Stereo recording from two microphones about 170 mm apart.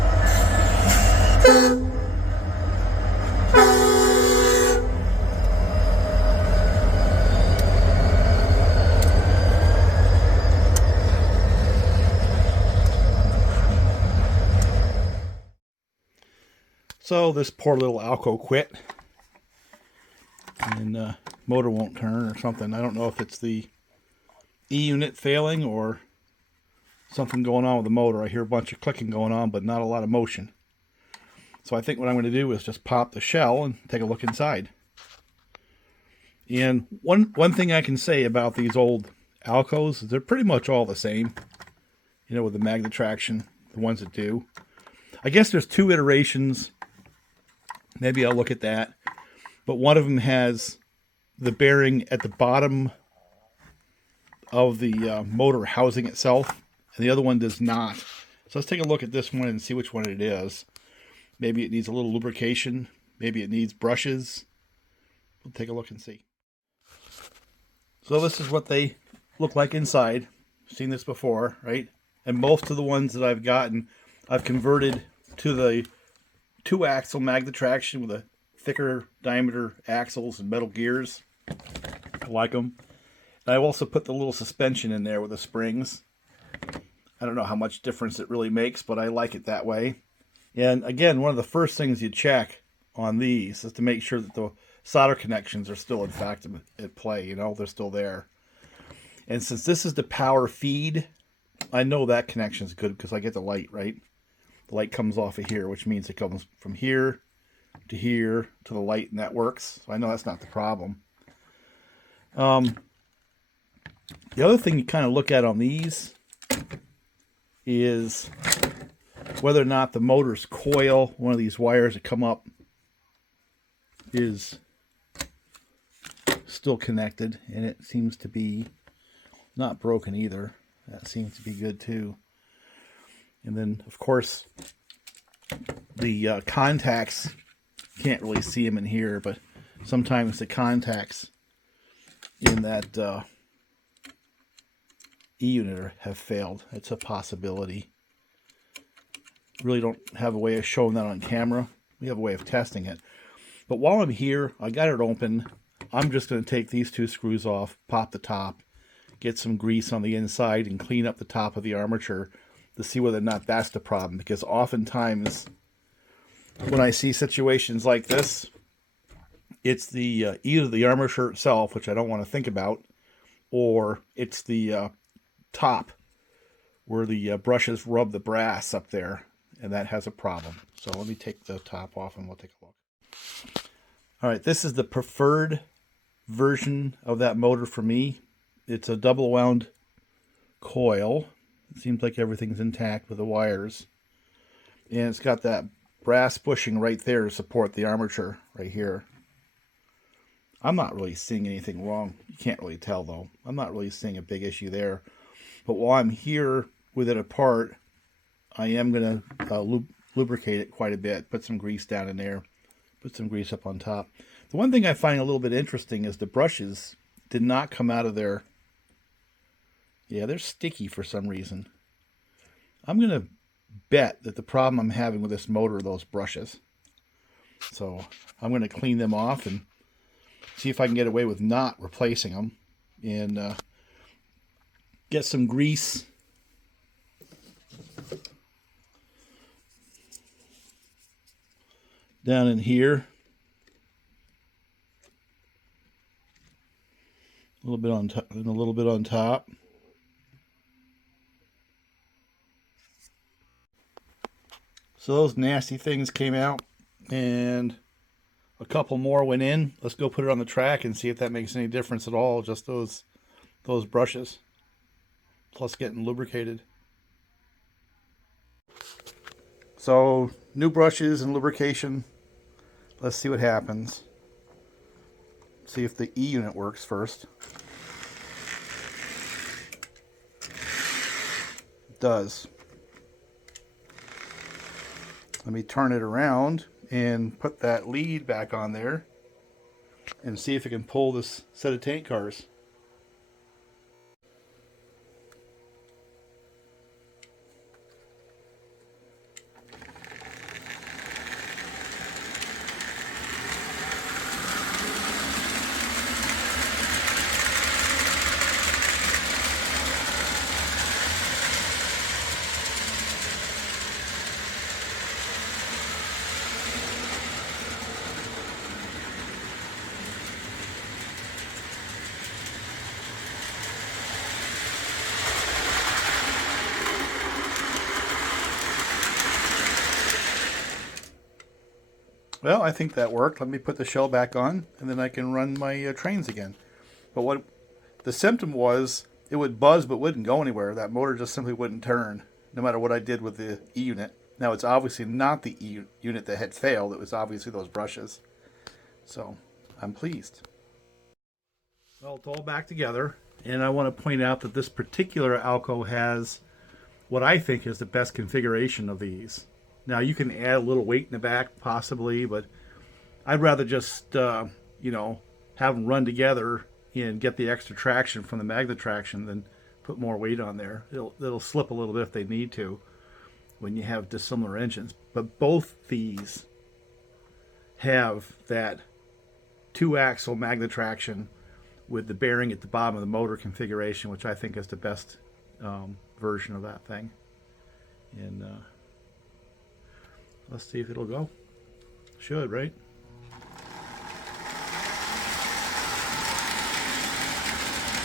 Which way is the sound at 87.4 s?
15° left (ahead or behind).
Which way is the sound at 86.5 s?
15° left (ahead or behind).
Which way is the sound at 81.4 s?
25° right (ahead or behind).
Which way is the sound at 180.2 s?
5° left (ahead or behind).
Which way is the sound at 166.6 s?
20° left (ahead or behind).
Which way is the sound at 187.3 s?
15° left (ahead or behind).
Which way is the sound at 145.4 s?
15° left (ahead or behind).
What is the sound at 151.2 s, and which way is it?
Speech, 15° left (ahead or behind).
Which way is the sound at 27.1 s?
5° left (ahead or behind).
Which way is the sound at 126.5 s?
25° left (ahead or behind).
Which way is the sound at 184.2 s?
15° left (ahead or behind).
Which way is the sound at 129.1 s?
30° left (ahead or behind).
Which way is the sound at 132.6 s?
15° left (ahead or behind).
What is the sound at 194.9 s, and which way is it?
Speech, 15° left (ahead or behind).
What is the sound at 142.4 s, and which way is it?
Speech, 20° left (ahead or behind).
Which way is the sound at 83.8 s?
Centre (ahead or behind).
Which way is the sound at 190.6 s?
10° left (ahead or behind).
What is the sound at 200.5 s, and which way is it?
Speech, 10° left (ahead or behind).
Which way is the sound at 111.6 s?
15° left (ahead or behind).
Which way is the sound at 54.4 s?
Centre (ahead or behind).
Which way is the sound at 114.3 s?
15° left (ahead or behind).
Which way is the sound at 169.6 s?
15° left (ahead or behind).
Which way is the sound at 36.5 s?
Centre (ahead or behind).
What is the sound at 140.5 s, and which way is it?
Speech, 15° left (ahead or behind).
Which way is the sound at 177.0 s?
15° left (ahead or behind).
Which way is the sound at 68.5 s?
10° left (ahead or behind).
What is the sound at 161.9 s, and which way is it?
Speech, 15° left (ahead or behind).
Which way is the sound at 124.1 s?
20° left (ahead or behind).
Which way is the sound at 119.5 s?
15° left (ahead or behind).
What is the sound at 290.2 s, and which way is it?
Speech, centre (ahead or behind).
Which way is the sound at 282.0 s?
Centre (ahead or behind).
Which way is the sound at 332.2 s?
5° right (ahead or behind).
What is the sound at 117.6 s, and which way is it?
Speech, 10° left (ahead or behind).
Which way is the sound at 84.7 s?
15° left (ahead or behind).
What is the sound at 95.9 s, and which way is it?
Speech, 20° left (ahead or behind).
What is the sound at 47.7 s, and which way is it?
Speech, 5° left (ahead or behind).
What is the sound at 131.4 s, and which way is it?
Speech, 20° left (ahead or behind).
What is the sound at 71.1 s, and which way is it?
Speech, 5° left (ahead or behind).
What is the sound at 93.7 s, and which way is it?
Speech, 15° left (ahead or behind).